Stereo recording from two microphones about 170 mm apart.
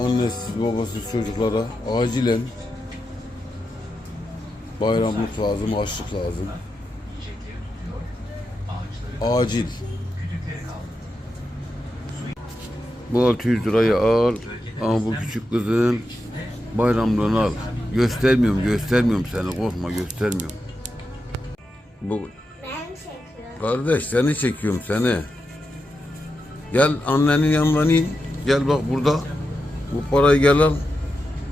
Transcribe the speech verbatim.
Annesiz babasız çocuklara acilen bayramlık lazım, harçlık lazım. Acil. Bu altı yüz lirayı al ama bu küçük kızın bayramlığını al. Göstermiyorum, göstermiyorum seni, korkma, göstermiyorum. Bu ben çekiyorum. Kardeş seni çekiyorum seni. Gel annenin yanından in. Gel bak burada. Bu parayı gel al.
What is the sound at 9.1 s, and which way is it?
Speech, 25° left (ahead or behind).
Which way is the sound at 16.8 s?
5° right (ahead or behind).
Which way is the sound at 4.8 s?
25° left (ahead or behind).